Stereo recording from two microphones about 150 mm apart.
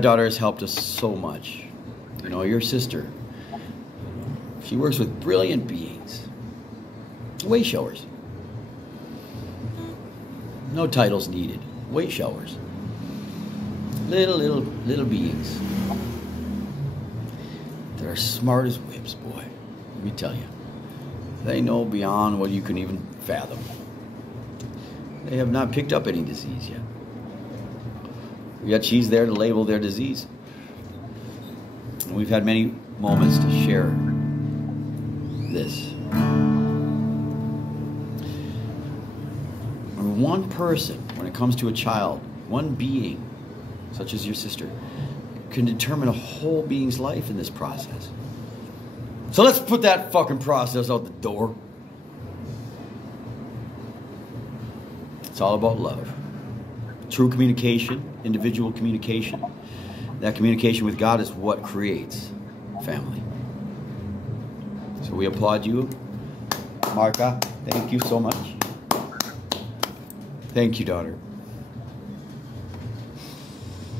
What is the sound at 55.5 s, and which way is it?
A man's voice, 5° right (ahead or behind).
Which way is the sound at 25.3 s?
5° right (ahead or behind).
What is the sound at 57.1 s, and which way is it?
A man's voice, 5° right (ahead or behind).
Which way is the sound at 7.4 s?
5° right (ahead or behind).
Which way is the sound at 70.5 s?
5° right (ahead or behind).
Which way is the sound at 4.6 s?
5° right (ahead or behind).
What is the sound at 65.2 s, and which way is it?
A man's voice, 5° right (ahead or behind).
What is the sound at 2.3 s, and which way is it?
Speech, 5° right (ahead or behind).